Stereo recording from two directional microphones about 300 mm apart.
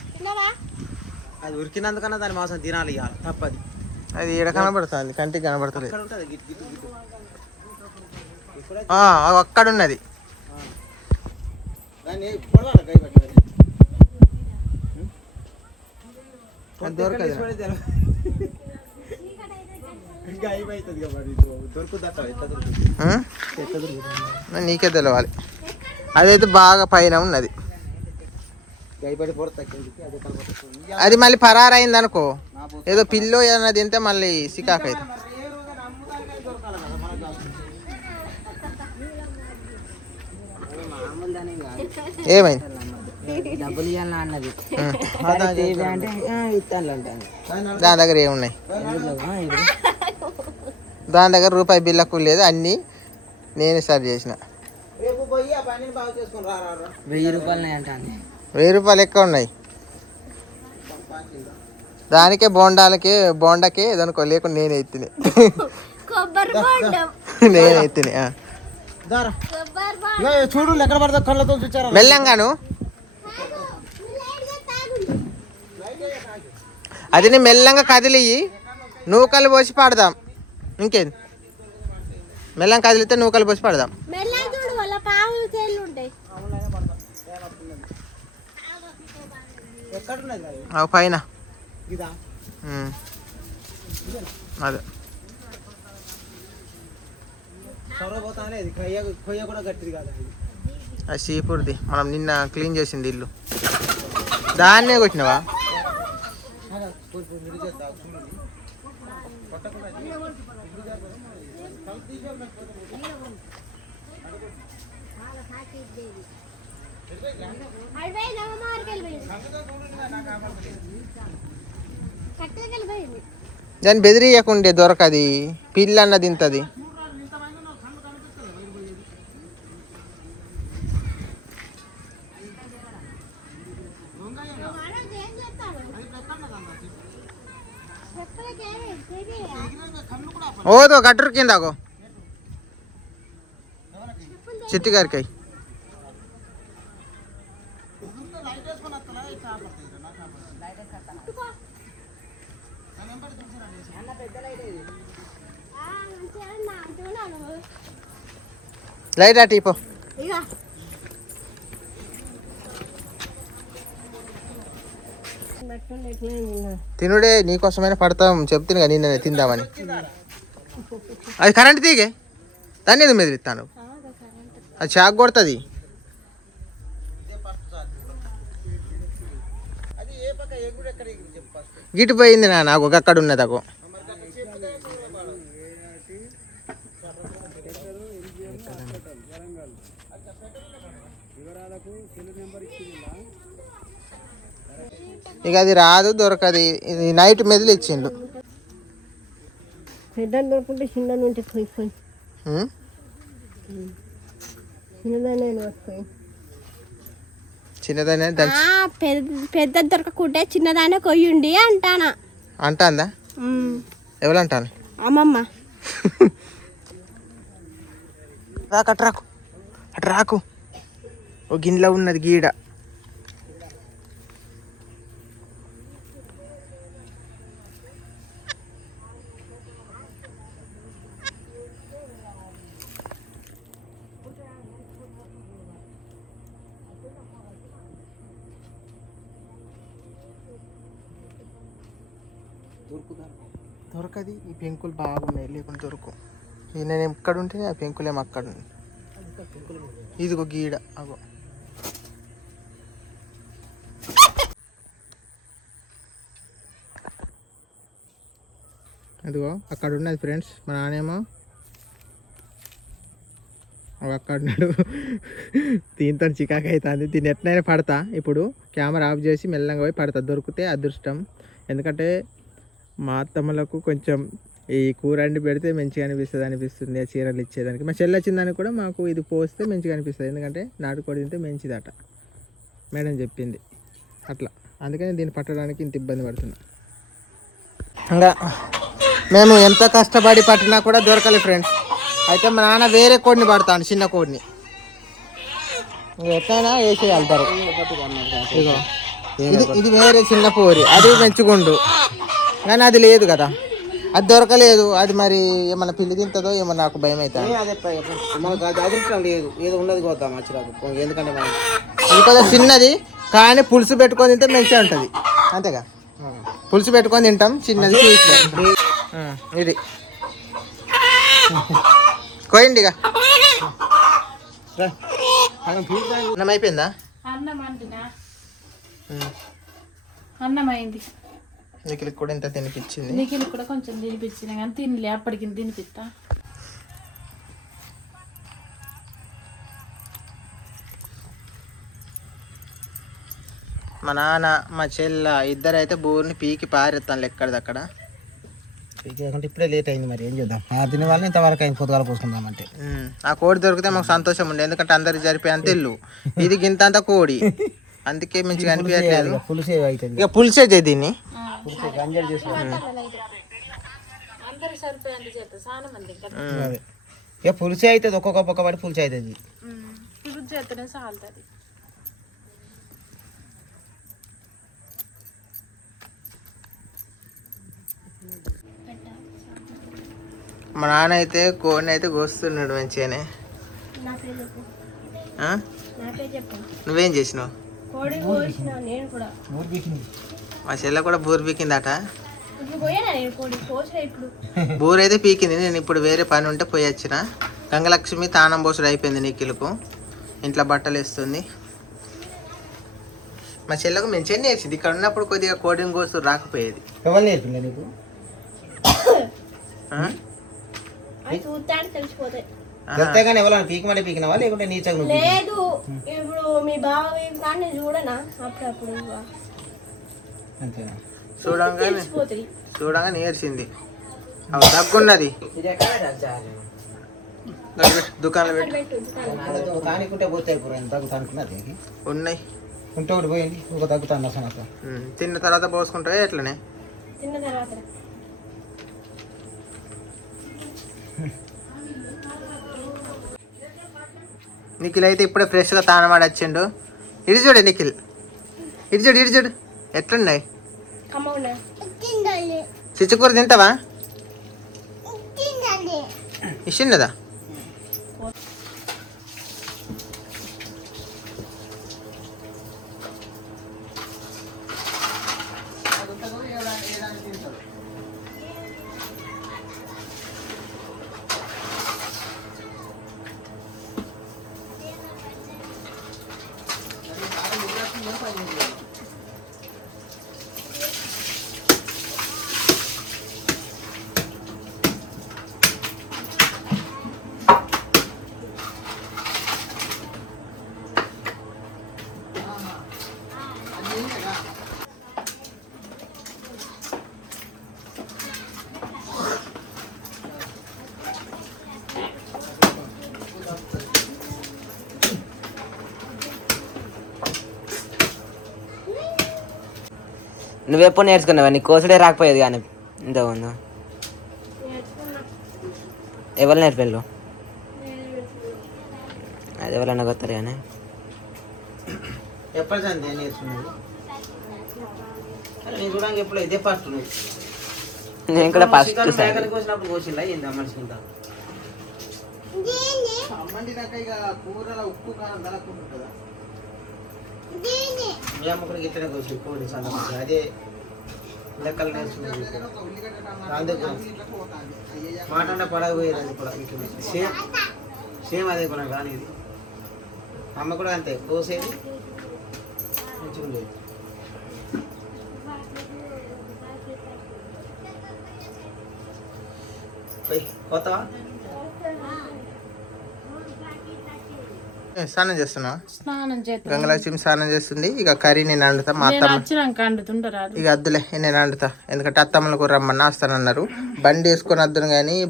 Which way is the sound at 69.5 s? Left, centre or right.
Centre.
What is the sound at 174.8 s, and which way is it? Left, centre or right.
Speech, centre.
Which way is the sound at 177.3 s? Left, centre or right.
Centre.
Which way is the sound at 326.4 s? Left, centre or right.
Centre.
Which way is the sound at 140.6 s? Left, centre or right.
Centre.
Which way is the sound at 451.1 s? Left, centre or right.
Right.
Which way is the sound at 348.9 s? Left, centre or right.
Centre.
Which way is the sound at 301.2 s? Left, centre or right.
Centre.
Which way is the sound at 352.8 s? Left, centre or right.
Centre.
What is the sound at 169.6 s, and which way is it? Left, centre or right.
A man's voice, right.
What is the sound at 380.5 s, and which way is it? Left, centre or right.
Speech, centre.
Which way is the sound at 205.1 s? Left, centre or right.
Right.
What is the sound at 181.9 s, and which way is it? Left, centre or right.
A man's voice, centre.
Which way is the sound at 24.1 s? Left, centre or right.
Centre.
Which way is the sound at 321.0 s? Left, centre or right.
Centre.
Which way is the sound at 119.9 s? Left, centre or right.
Right.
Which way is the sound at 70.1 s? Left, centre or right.
Centre.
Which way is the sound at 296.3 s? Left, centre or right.
Centre.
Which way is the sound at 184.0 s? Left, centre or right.
Right.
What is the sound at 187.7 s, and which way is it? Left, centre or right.
Snake, centre.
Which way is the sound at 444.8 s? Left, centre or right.
Centre.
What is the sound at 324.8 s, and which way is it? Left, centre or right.
Speech, left.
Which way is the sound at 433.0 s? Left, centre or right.
Right.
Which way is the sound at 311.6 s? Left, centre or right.
Centre.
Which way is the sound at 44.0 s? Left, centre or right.
Centre.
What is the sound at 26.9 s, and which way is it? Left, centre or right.
Speech, centre.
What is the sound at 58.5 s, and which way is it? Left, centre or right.
Speech, centre.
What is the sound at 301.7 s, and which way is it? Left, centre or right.
Chicken, centre.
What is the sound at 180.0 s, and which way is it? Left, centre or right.
Snake, right.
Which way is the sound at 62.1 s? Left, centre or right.
Centre.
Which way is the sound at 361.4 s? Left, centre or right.
Centre.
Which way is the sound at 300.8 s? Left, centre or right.
Right.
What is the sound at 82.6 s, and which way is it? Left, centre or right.
A man's voice, centre.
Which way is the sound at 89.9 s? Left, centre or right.
Centre.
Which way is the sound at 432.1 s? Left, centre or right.
Centre.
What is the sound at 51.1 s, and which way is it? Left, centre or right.
Speech, centre.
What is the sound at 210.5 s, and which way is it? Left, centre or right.
A woman's voice, centre.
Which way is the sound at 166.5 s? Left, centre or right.
Centre.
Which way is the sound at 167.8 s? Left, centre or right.
Centre.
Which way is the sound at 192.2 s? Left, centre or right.
Centre.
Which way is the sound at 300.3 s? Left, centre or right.
Centre.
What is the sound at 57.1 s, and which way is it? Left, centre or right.
A man's voice, right.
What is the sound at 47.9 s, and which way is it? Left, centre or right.
A man's voice, centre.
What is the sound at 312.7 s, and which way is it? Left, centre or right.
Speech, centre.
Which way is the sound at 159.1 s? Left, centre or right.
Centre.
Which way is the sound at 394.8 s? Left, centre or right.
Centre.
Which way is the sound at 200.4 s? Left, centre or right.
Right.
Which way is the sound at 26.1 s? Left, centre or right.
Centre.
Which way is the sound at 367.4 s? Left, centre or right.
Right.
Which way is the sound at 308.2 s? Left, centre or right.
Centre.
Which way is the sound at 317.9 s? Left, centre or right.
Right.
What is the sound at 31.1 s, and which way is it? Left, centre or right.
A man's voice, centre.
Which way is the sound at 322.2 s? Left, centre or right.
Centre.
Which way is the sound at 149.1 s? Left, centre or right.
Centre.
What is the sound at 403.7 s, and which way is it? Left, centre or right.
Speech, centre.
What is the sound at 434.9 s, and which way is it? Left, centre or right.
Speech, centre.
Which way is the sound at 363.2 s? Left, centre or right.
Centre.